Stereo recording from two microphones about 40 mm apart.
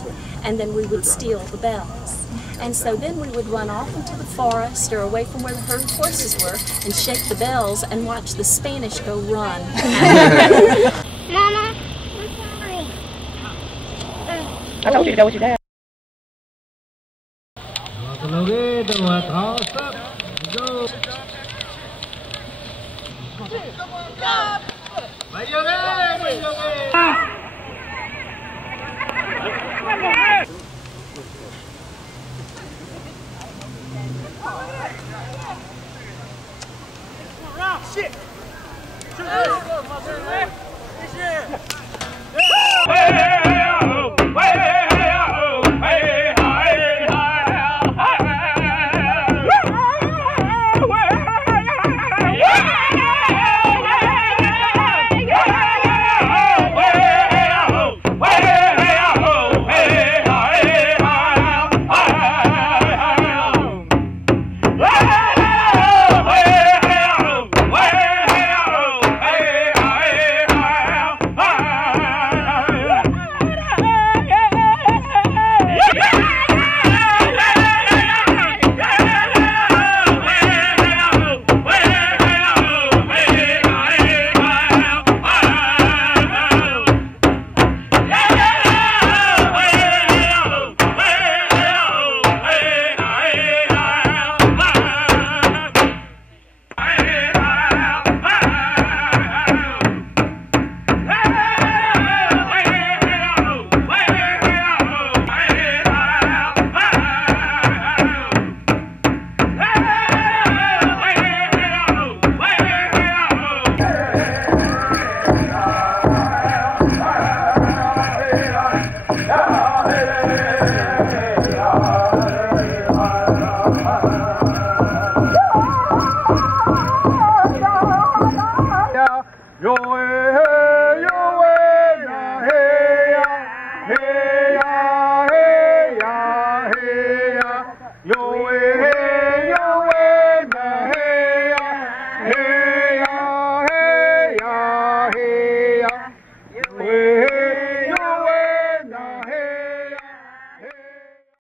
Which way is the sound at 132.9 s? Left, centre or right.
Right.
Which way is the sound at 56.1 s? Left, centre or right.
Centre.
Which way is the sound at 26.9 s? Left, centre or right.
Left.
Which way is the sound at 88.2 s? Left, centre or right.
Centre.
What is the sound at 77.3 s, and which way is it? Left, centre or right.
Music, centre.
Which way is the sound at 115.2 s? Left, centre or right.
Right.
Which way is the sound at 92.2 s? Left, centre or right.
Left.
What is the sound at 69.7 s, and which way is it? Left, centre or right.
Music, left.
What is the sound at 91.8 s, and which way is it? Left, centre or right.
Music, left.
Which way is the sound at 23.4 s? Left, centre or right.
Centre.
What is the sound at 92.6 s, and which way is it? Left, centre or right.
Music, left.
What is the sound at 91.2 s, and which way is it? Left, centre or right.
Thunk, left.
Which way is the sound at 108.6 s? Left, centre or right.
Left.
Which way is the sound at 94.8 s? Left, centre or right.
Left.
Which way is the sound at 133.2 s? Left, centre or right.
Right.